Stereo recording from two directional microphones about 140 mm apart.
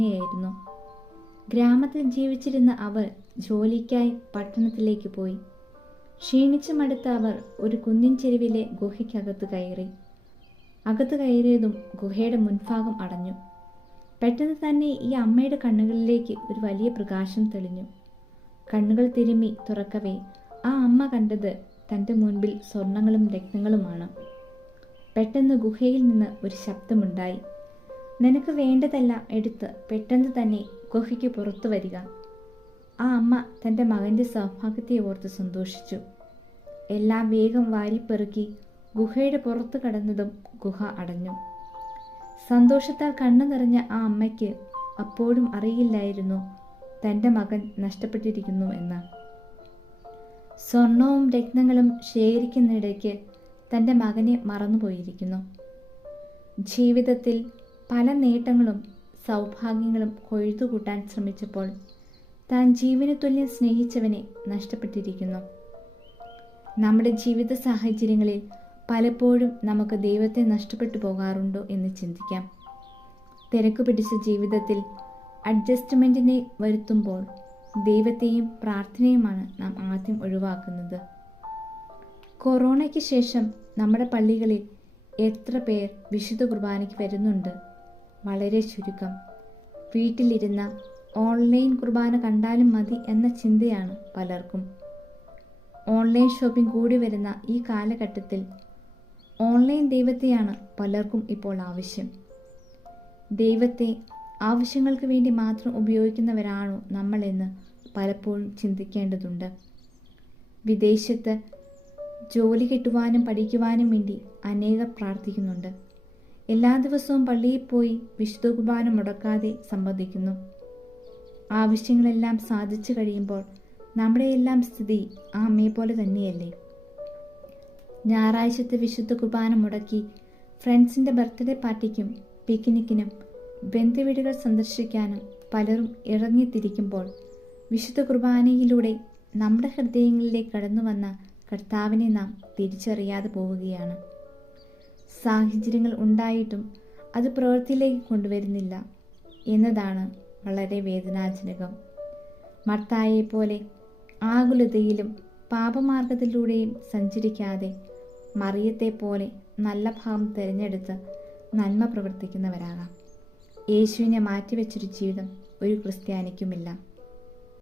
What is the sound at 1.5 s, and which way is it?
Speech, 10° right (ahead or behind).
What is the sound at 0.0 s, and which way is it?
Music, 10° right (ahead or behind).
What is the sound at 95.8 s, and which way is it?
A woman's voice, 15° right (ahead or behind).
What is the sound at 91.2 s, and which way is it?
A woman's voice, 20° right (ahead or behind).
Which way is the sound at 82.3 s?
15° right (ahead or behind).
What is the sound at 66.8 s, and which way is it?
A woman's voice, 15° right (ahead or behind).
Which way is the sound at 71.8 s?
15° right (ahead or behind).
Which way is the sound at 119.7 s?
15° right (ahead or behind).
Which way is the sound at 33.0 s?
15° right (ahead or behind).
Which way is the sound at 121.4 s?
15° right (ahead or behind).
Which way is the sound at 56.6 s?
10° right (ahead or behind).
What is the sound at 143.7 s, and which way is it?
Speech, 15° right (ahead or behind).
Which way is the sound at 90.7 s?
30° right (ahead or behind).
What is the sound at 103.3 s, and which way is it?
Speech, 15° right (ahead or behind).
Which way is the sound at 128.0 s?
15° right (ahead or behind).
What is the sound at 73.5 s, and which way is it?
A woman's voice, 15° right (ahead or behind).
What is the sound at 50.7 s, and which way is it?
A woman's voice, 10° right (ahead or behind).